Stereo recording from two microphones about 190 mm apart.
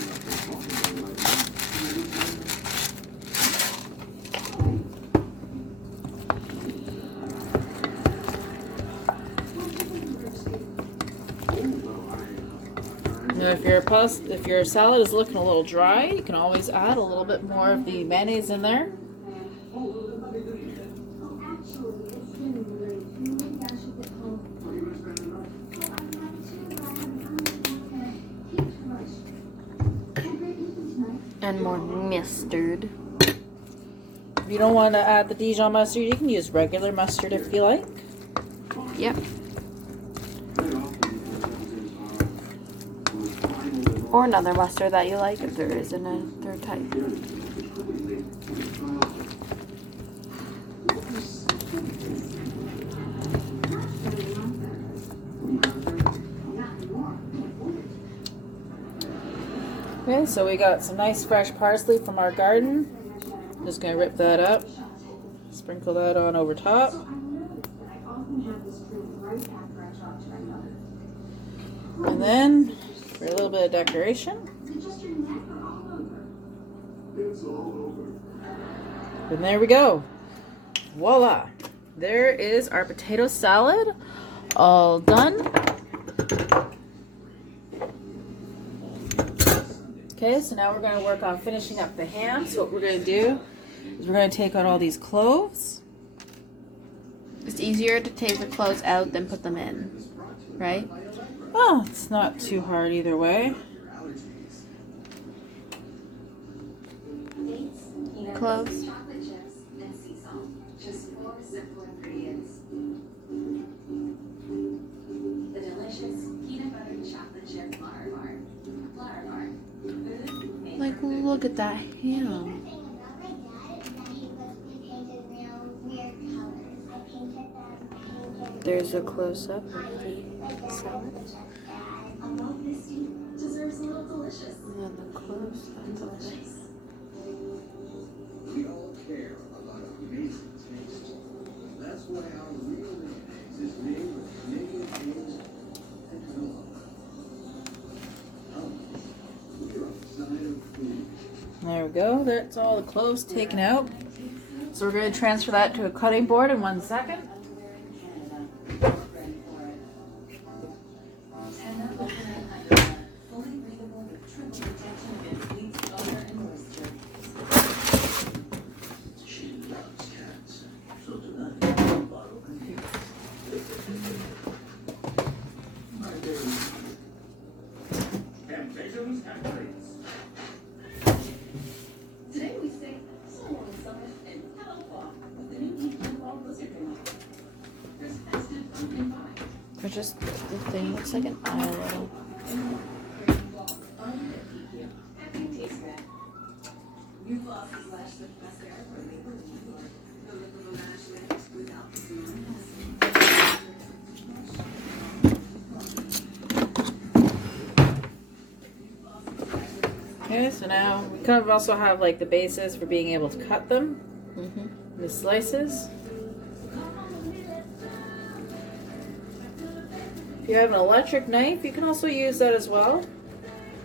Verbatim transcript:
Now, if your pasta, if your salad is looking a little dry, you can always add a little bit more of the mayonnaise in there. And more mustard. If you don't want to add the Dijon mustard, you can use regular mustard if you like. Yep. Or another mustard that you like, if there isn't a third type. Okay, so we got some nice fresh parsley from our garden. Just gonna rip that up, sprinkle that on over top. And then for a little bit of decoration, and there we go. Voila! There is our potato salad, all done. Okay, so now we're going to work on finishing up the ham. So what we're going to do is we're going to take out all these cloves. It's easier to take the cloves out than put them in, right? Oh, it's not too hard either way. Cloves. Like, look at that ham. There's a close-up of the salad. And then the close-up. We all care about amazing taste. That's why our real mayonnaise is made with Canadian eggs and canola. We're outside of food. There we go. That's all the cloves taken out. So we're going to transfer that to a cutting board in one second. Or just the thing looks like an eye a little. Okay, so now we kind of also have like the basis for being able to cut them mm-hmm. in slices. If you have an electric knife, you can also use that as well.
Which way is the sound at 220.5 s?
55° left (ahead or behind).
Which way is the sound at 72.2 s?
25° left (ahead or behind).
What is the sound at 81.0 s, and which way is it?
A woman's voice, 15° left (ahead or behind).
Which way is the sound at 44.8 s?
5° right (ahead or behind).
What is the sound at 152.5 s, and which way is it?
Speech, 60° left (ahead or behind).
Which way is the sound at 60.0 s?
15° left (ahead or behind).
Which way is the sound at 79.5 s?
20° left (ahead or behind).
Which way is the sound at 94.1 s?
45° left (ahead or behind).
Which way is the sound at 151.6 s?
30° left (ahead or behind).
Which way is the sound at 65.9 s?
30° left (ahead or behind).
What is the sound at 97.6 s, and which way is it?
A woman's voice, 5° right (ahead or behind).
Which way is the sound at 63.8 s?
30° left (ahead or behind).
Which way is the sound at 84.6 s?
35° left (ahead or behind).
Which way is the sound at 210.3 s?
45° left (ahead or behind).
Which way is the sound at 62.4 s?
30° left (ahead or behind).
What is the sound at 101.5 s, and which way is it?
A woman's voice, 25° left (ahead or behind).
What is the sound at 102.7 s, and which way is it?
Speech, 40° left (ahead or behind).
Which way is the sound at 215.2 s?
50° left (ahead or behind).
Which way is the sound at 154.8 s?
10° left (ahead or behind).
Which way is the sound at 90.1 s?
30° left (ahead or behind).